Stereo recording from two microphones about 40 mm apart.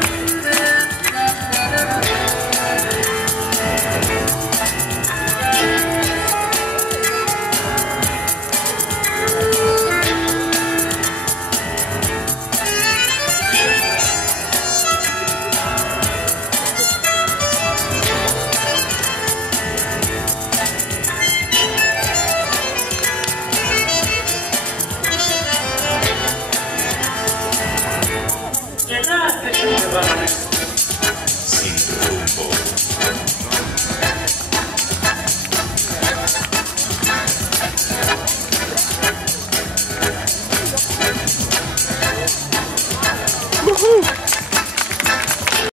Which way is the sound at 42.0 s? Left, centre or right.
Left.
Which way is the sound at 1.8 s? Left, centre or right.
Left.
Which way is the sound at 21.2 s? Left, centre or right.
Left.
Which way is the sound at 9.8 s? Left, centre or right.
Centre.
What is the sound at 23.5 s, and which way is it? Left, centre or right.
Music, left.